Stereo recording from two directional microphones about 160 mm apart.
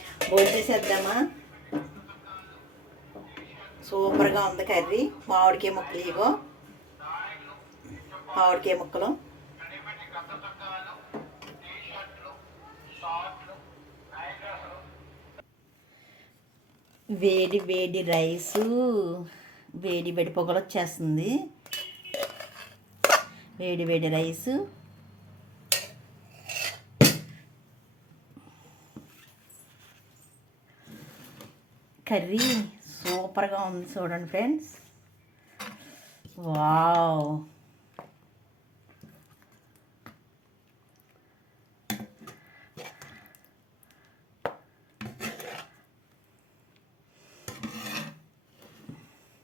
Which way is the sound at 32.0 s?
10° right (ahead or behind).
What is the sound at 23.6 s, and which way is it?
Speech, 30° right (ahead or behind).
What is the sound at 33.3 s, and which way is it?
Speech, 10° right (ahead or behind).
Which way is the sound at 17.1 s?
40° right (ahead or behind).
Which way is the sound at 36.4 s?
10° right (ahead or behind).